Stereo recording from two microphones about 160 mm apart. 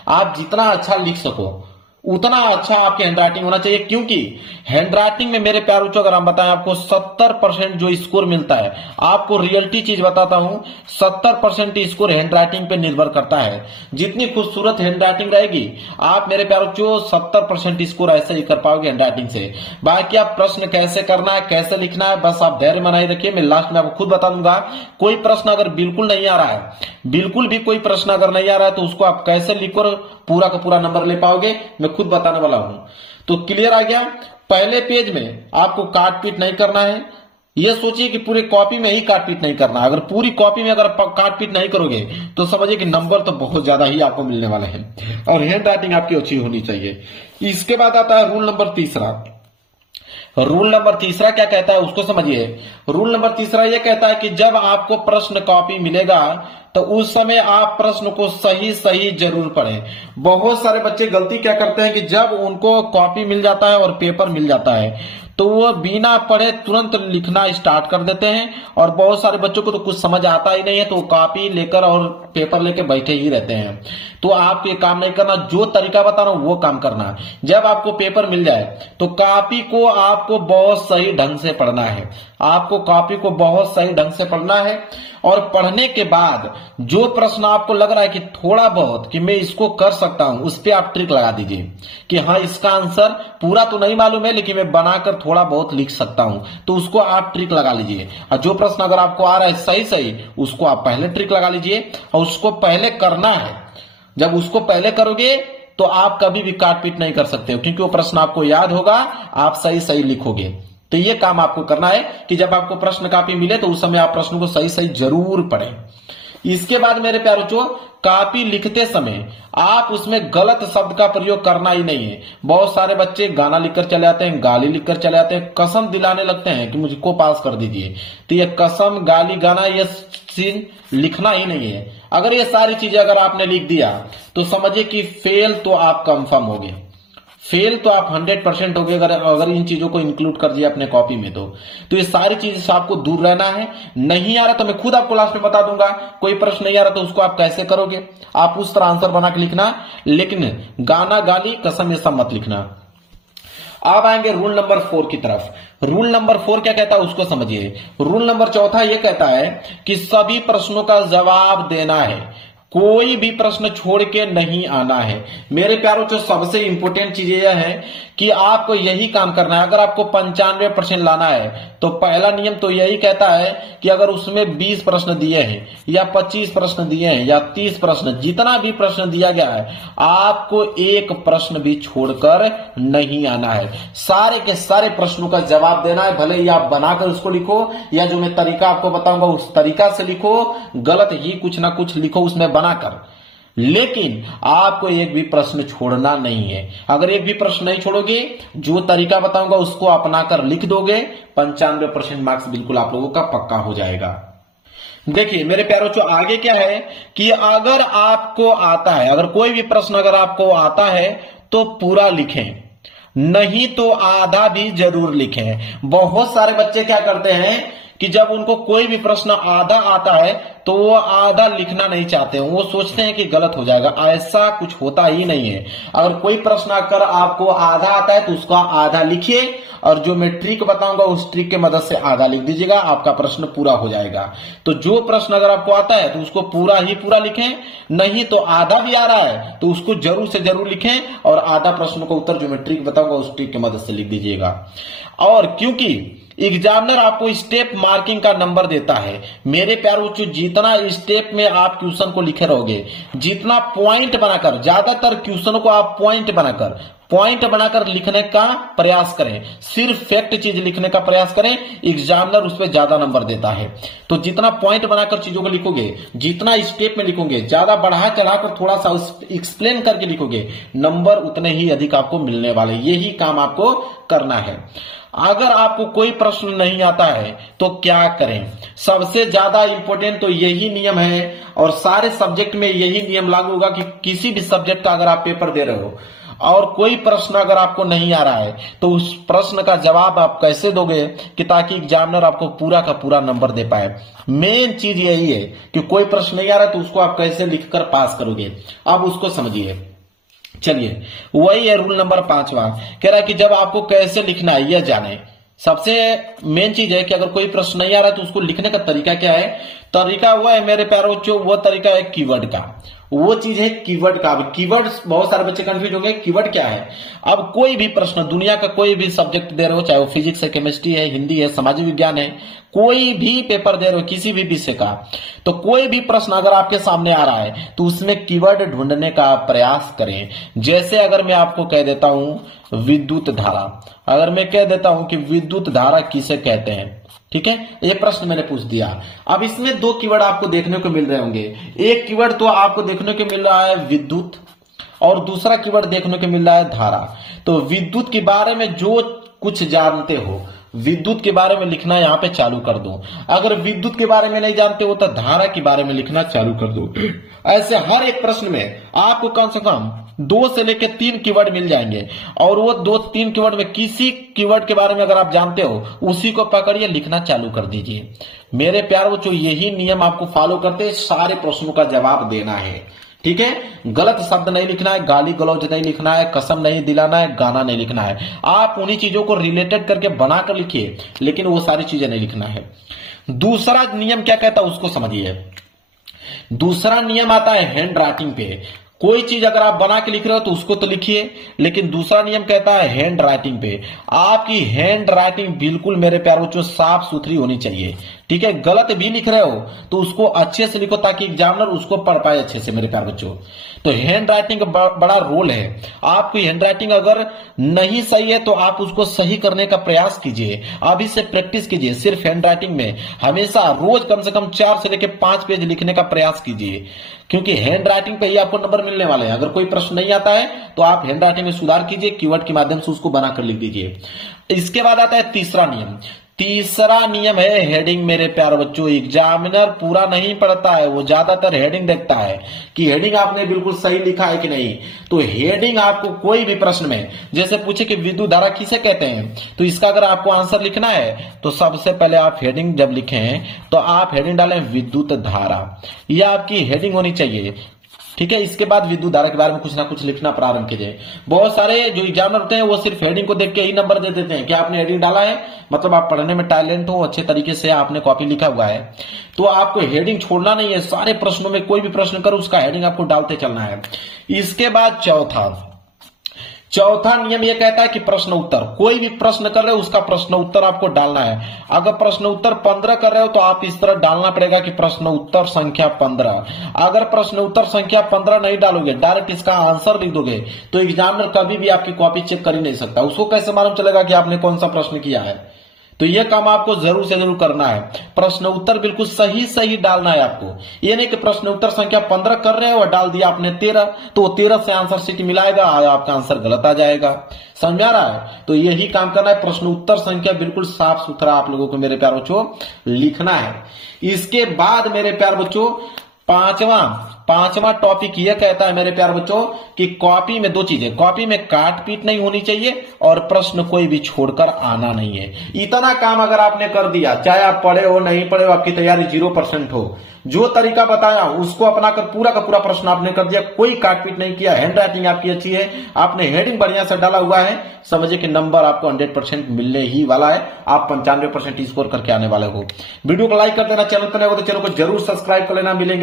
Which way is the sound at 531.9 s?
30° right (ahead or behind).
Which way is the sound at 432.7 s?
25° right (ahead or behind).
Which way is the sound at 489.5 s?
35° right (ahead or behind).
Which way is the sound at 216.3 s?
25° right (ahead or behind).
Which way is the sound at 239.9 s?
45° right (ahead or behind).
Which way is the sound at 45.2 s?
45° right (ahead or behind).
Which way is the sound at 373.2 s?
25° right (ahead or behind).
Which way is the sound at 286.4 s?
35° right (ahead or behind).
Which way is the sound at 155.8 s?
45° right (ahead or behind).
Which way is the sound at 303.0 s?
40° right (ahead or behind).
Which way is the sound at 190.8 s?
35° right (ahead or behind).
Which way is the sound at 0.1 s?
25° right (ahead or behind).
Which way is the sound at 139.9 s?
40° right (ahead or behind).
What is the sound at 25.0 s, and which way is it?
A man's voice, 35° right (ahead or behind).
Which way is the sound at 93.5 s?
30° right (ahead or behind).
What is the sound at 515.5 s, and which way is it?
A man's voice, 25° right (ahead or behind).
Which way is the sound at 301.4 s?
45° right (ahead or behind).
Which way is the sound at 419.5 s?
30° right (ahead or behind).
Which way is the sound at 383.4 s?
50° right (ahead or behind).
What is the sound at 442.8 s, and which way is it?
A man's voice, 40° right (ahead or behind).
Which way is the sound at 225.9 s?
30° right (ahead or behind).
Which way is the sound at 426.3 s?
30° right (ahead or behind).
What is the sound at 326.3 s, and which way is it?
Speech, 30° right (ahead or behind).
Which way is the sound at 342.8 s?
25° right (ahead or behind).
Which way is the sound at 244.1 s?
35° right (ahead or behind).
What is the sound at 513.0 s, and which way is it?
Speech, 35° right (ahead or behind).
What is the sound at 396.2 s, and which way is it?
A man's voice, 35° right (ahead or behind).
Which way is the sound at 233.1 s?
25° right (ahead or behind).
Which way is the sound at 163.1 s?
40° right (ahead or behind).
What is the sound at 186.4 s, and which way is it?
Speech, 25° right (ahead or behind).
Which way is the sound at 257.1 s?
30° right (ahead or behind).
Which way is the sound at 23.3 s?
30° right (ahead or behind).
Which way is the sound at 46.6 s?
40° right (ahead or behind).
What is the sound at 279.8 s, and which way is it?
A man's voice, 35° right (ahead or behind).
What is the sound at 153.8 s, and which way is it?
A man's voice, 35° right (ahead or behind).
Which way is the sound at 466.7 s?
30° right (ahead or behind).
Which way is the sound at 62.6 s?
40° right (ahead or behind).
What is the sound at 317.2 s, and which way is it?
A man's voice, 40° right (ahead or behind).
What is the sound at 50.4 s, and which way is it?
Speech, 40° right (ahead or behind).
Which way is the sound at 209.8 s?
40° right (ahead or behind).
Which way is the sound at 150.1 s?
40° right (ahead or behind).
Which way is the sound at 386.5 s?
30° right (ahead or behind).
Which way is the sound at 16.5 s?
35° right (ahead or behind).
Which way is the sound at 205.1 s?
35° right (ahead or behind).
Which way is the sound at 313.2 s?
25° right (ahead or behind).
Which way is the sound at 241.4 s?
30° right (ahead or behind).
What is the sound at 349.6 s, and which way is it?
A man's voice, 25° right (ahead or behind).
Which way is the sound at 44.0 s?
30° right (ahead or behind).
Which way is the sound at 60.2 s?
30° right (ahead or behind).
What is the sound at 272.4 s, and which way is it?
Speech, 30° right (ahead or behind).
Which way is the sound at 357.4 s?
35° right (ahead or behind).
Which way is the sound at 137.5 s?
35° right (ahead or behind).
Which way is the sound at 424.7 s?
45° right (ahead or behind).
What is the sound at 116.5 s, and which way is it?
A man's voice, 30° right (ahead or behind).